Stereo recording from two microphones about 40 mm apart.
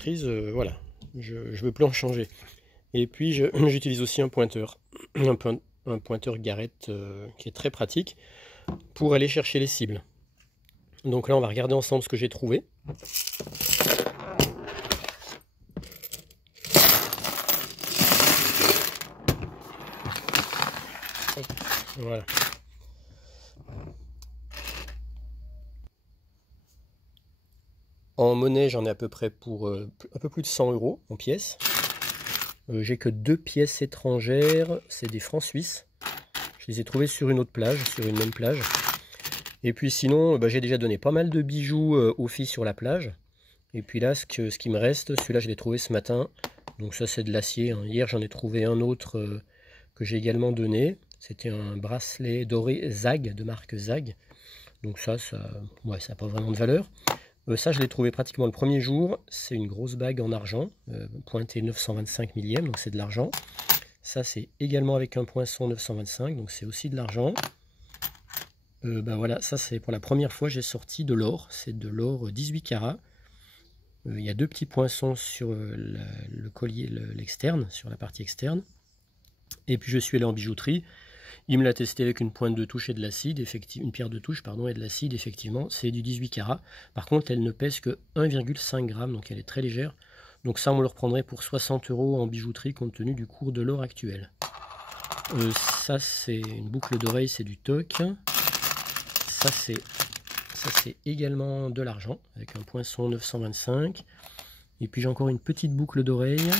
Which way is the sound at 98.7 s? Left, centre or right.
Left.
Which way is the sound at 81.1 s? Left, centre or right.
Left.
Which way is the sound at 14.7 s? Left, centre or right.
Left.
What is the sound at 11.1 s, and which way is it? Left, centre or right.
Speech, left.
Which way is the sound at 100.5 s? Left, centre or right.
Left.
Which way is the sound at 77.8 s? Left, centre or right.
Left.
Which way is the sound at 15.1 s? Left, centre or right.
Left.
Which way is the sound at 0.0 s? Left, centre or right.
Left.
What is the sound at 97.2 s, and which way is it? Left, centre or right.
Speech, left.